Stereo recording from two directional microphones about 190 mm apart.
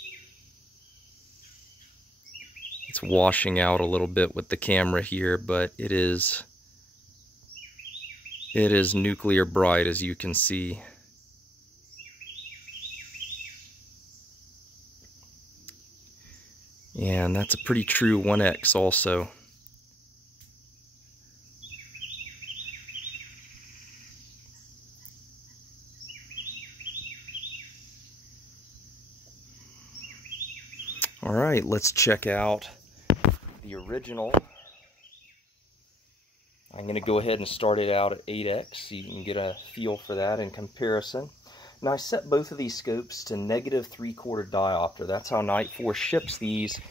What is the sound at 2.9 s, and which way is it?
Speech, 5° left (ahead or behind).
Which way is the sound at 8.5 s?
10° left (ahead or behind).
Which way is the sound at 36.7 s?
30° left (ahead or behind).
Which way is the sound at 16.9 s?
10° left (ahead or behind).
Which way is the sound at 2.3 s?
Centre (ahead or behind).